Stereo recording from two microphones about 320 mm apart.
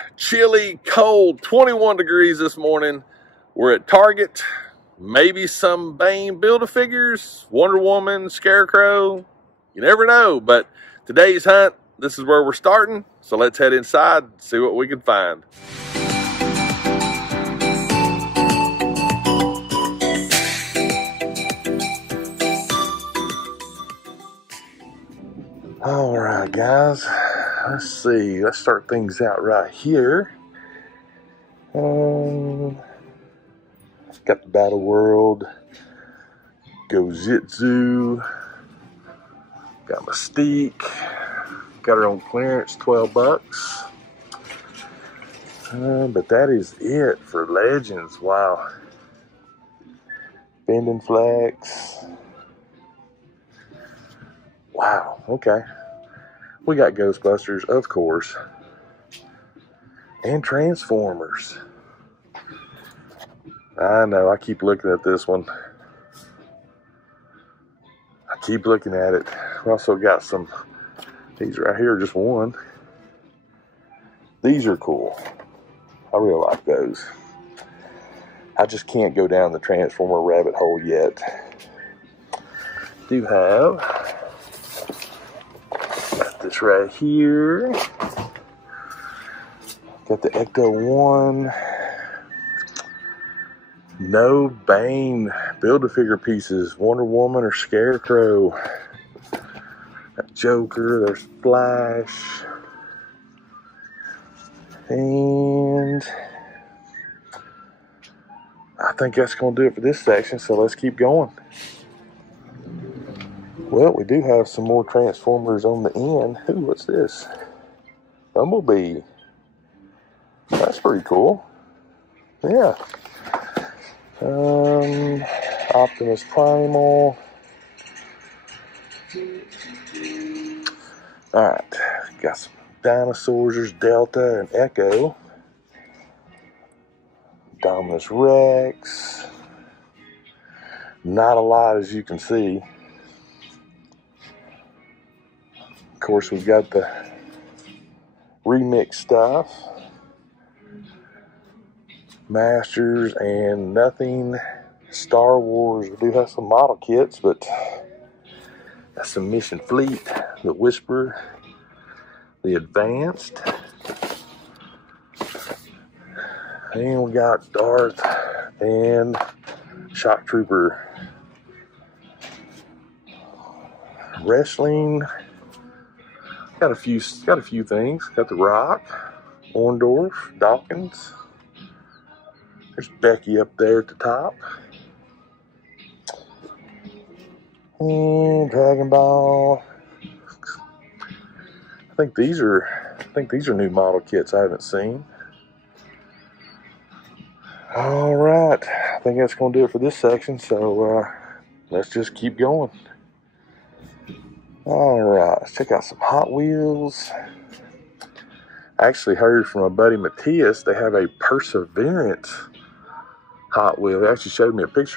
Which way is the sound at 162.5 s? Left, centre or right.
Centre.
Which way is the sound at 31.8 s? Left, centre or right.
Centre.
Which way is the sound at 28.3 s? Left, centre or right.
Centre.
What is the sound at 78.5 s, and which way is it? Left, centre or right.
Speech, centre.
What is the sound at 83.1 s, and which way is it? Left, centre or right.
Speech, centre.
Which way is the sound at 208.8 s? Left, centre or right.
Centre.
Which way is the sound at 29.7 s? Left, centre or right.
Centre.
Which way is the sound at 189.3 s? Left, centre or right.
Left.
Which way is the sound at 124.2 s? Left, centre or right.
Left.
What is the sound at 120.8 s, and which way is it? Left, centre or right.
Speech, centre.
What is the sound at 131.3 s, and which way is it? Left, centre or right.
Speech, centre.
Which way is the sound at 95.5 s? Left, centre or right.
Centre.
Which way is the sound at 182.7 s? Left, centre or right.
Centre.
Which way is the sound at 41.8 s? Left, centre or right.
Centre.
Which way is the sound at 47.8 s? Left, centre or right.
Centre.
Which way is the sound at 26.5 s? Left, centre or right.
Centre.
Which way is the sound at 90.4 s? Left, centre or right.
Centre.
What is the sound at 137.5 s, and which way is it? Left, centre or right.
Speech, centre.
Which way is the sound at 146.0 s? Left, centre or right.
Centre.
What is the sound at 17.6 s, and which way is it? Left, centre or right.
Music, centre.